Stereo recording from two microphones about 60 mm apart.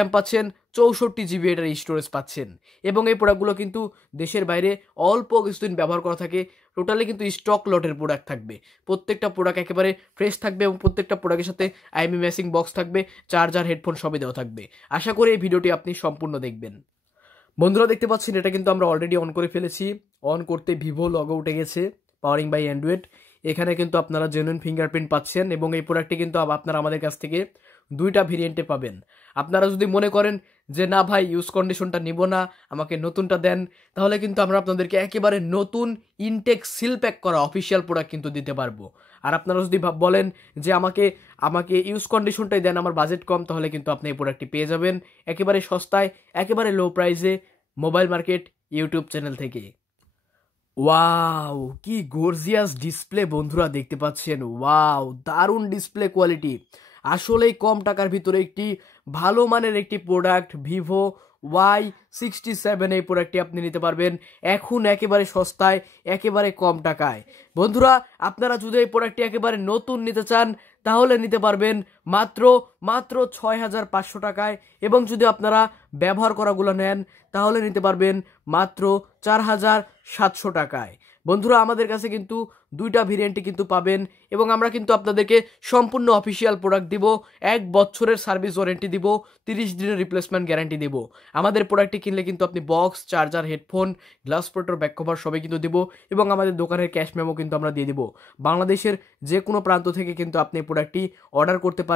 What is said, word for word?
RAM পাচ্ছেন, চৌষট্টি GB এটার স্টোরেজ পাচ্ছেন এবং এই প্রোডাক্টগুলো কিন্তু দেশের বাইরে অল্প কিছুদিন ব্যবহার করা থাকে। টোটালি কিন্তু স্টক লটের প্রোডাক্ট থাকবে, প্রত্যেকটা প্রোডাক্ট একেবারে ফ্রেশ থাকবে এবং প্রত্যেকটা প্রোডাক্টের সাথে আইএমই ম্যাচিং বক্স থাকবে, চার্জার, হেডফোন সবই দেওয়া থাকবে। আশা করি এই ভিডিওটি আপনি সম্পূর্ণ দেখবেন। বন্ধুরা দেখতে পাচ্ছেন এটা কিন্তু আমরা অলরেডি অন করে ফেলেছি। অন করতে ভিভো লগো উঠে গেছে, পাওয়ারিং বাই অ্যান্ড্রয়েড। এখানে কিন্তু আপনারা জেনুইন ফিঙ্গারপ্রিন্ট পাচ্ছেন এবং এই প্রোডাক্টটি কিন্তু আপনারা আমাদের কাছ থেকে দুইটা ভেরিয়েন্টে পাবেন। আপনারা যদি মনে করেন যে না ভাই ইউজ কন্ডিশনটা নিব না, আমাকে নতুনটা দেন, তাহলে কিন্তু আমরা আপনাদেরকে একেবারে নতুন ইনটেক সিল প্যাক করা অফিসিয়াল প্রোডাক্ট কিন্তু দিতে পারবো। আর আপনারা যদি বলেন যে আমাকে আমাকে ইউজ কন্ডিশনটাই দেন, আমার বাজেট কম, তাহলে কিন্তু আপনি এই প্রোডাক্টটি পেয়ে যাবেন একেবারে সস্তায়, একেবারে লো প্রাইসে মোবাইল মার্কেট ইউটিউব চ্যানেল থেকে। ওয়াও, কি গর্জিয়াস ডিসপ্লে বন্ধুরা দেখতে পাচ্ছেন। ওয়াও, দারুণ ডিসপ্লে কোয়ালিটি। আসলেই কম টাকার ভিতরে একটি ভালো মানের একটি product Vivo Y sixty seven এই প্রোডাক্টটি আপনি নিতে পারবেন এখন একেবারে সস্তায়, একেবারে কম টাকায়। বন্ধুরা আপনারা যদি এই প্রোডাক্টটি একেবারে নতুন নিতে চান তাহলে নিতে পারবেন মাত্র মাত্র ছয় হাজার পাঁচশো টাকায় এবং যদি আপনারা ব্যবহার করাগুলো নেন তাহলে নিতে পারবেন মাত্র চার হাজার সাতশো টাকায়। বন্ধুরা আমাদের কাছে কিন্তু দুইটা ভেরিয়েন্টই কিন্তু পাবেন এবং আমরা কিন্তু আপনাদেরকে সম্পূর্ণ অফিসিয়াল প্রোডাক্ট দিব, এক বছরের সার্ভিস ওয়ারেন্টি দিব, তিরিশ দিনের রিপ্লেসমেন্ট গ্যারান্টি দেব। আমাদের প্রোডাক্টটি কিনলে কিন্তু আপনি box, charger, headphone, glass protector, back cover সবই কিন্তু দিব এবং আমাদের দোকানের ক্যাশ মেমো কিন্তু আমরা দিয়ে দিব। বাংলাদেশের যে কোনো প্রান্ত থেকে কিন্তু আপনি প্রোডাক্টটি অর্ডার করতে পারেন।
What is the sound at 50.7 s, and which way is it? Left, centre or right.
Speech, left.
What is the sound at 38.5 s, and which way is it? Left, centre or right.
Speech, left.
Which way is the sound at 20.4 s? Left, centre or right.
Left.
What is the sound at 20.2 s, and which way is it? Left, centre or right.
Speech, left.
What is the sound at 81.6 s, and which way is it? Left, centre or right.
Speech, left.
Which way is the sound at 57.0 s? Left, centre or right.
Left.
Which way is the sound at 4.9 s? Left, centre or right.
Centre.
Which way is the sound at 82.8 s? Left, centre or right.
Left.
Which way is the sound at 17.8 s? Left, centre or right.
Left.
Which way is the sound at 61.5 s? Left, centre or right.
Left.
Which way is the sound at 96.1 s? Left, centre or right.
Left.